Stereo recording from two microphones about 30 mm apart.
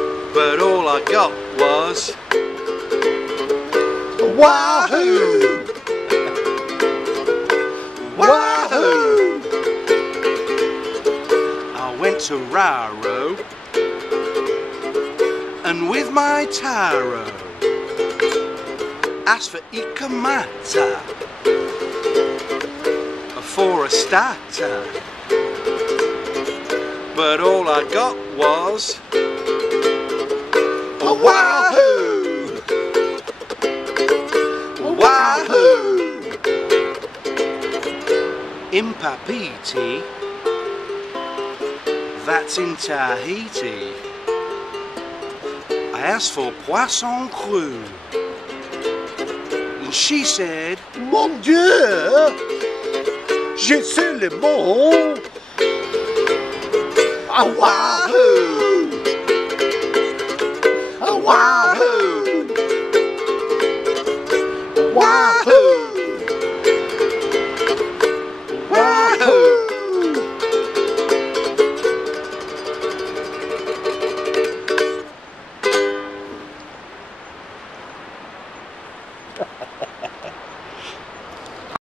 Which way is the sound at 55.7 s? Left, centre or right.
Centre.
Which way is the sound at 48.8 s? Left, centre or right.
Centre.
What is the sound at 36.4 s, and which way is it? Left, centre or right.
Music, centre.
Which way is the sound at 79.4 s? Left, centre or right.
Left.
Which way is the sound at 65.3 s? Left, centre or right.
Centre.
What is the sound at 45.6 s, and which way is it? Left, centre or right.
Speech, centre.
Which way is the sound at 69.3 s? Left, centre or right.
Centre.